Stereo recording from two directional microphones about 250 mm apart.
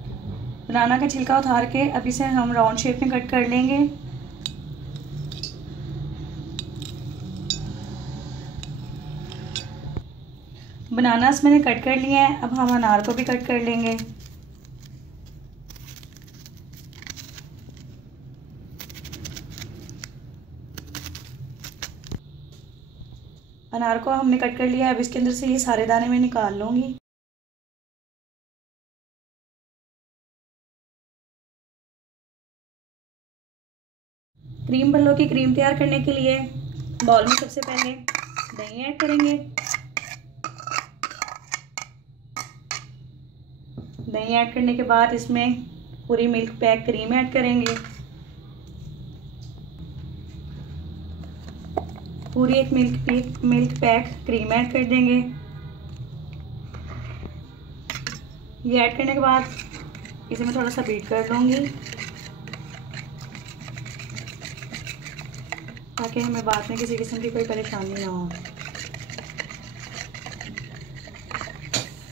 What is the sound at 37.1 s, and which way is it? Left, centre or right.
Speech, right.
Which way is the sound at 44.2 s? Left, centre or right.
Right.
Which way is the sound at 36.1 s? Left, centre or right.
Right.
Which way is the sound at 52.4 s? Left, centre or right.
Right.